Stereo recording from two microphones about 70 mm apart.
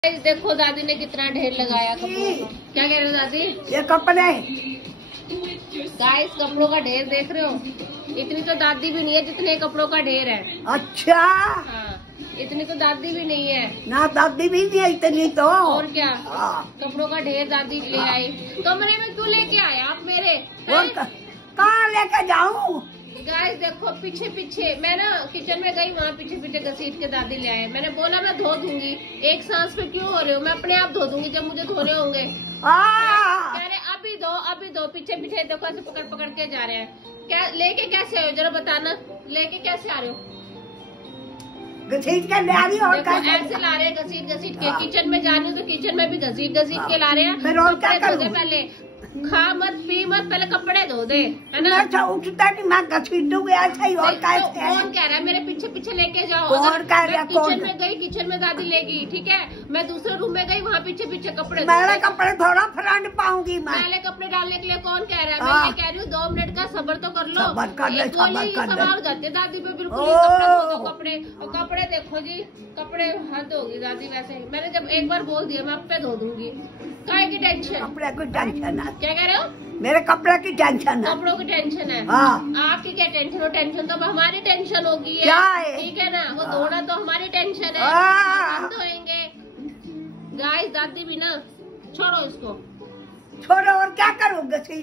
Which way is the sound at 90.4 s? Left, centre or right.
Right.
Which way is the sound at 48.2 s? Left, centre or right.
Right.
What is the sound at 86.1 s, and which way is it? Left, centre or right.
A woman's voice, right.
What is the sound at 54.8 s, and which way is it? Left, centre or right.
A woman's voice, right.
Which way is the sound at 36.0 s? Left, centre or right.
Right.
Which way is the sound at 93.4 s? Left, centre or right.
Centre.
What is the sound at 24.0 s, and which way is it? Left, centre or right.
A woman's voice, right.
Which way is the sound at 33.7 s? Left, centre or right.
Right.